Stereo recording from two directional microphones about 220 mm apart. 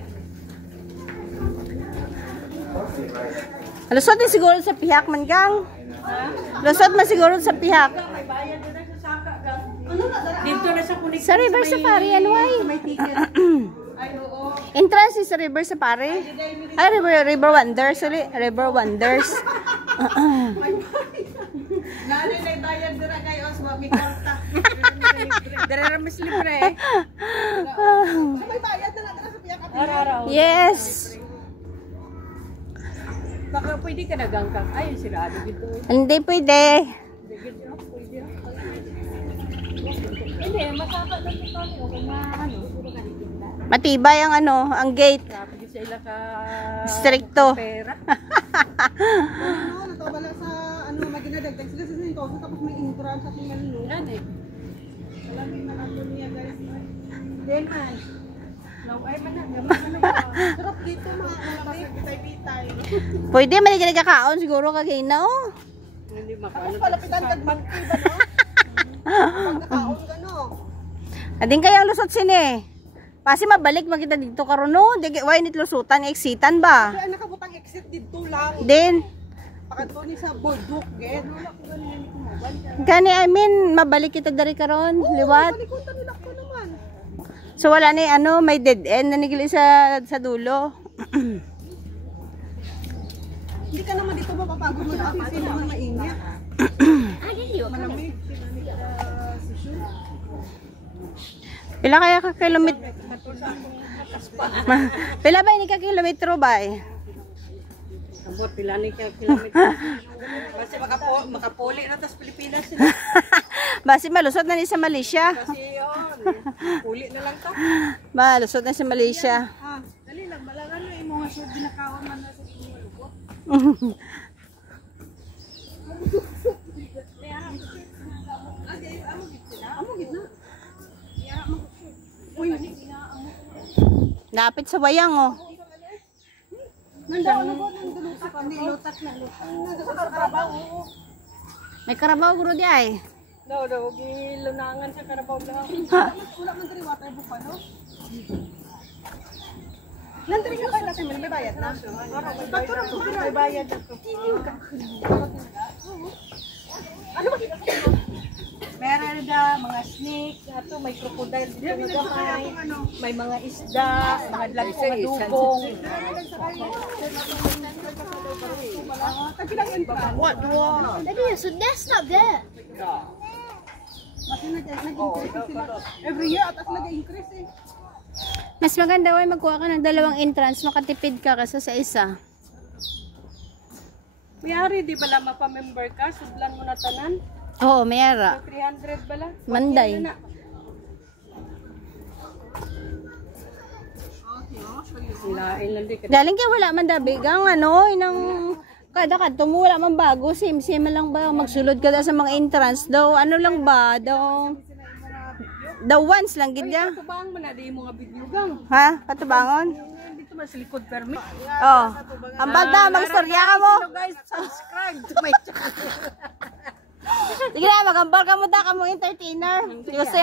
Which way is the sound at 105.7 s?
20° right (ahead or behind).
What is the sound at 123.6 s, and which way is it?
Speech, 15° right (ahead or behind).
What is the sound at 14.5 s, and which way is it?
A woman's voice, 10° right (ahead or behind).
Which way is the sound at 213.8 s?
10° left (ahead or behind).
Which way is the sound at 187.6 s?
30° right (ahead or behind).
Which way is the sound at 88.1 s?
10° right (ahead or behind).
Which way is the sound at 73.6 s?
5° right (ahead or behind).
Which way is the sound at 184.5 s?
55° right (ahead or behind).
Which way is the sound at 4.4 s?
25° left (ahead or behind).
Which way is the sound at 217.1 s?
25° right (ahead or behind).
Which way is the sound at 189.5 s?
30° right (ahead or behind).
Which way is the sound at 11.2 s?
25° right (ahead or behind).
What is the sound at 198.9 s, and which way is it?
A woman's voice, 30° right (ahead or behind).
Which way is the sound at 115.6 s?
25° right (ahead or behind).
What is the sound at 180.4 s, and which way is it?
A woman's voice, 65° right (ahead or behind).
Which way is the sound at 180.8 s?
40° right (ahead or behind).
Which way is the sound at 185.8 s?
35° right (ahead or behind).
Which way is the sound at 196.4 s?
30° right (ahead or behind).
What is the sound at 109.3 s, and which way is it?
A woman's voice, 5° left (ahead or behind).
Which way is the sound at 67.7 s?
5° right (ahead or behind).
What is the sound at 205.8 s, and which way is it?
A woman's voice, 25° right (ahead or behind).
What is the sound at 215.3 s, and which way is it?
A woman's voice, 15° right (ahead or behind).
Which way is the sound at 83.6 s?
15° right (ahead or behind).